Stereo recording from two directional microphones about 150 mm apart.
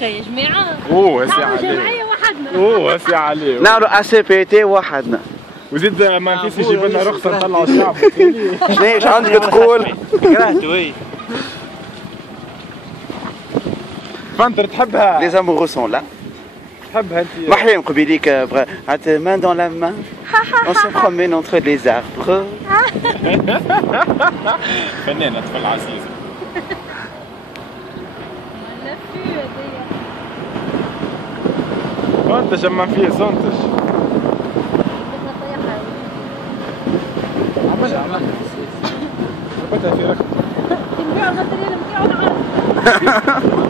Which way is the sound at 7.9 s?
15° left (ahead or behind).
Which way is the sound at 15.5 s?
20° left (ahead or behind).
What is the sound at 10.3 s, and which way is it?
Speech, 25° left (ahead or behind).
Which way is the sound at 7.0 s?
30° right (ahead or behind).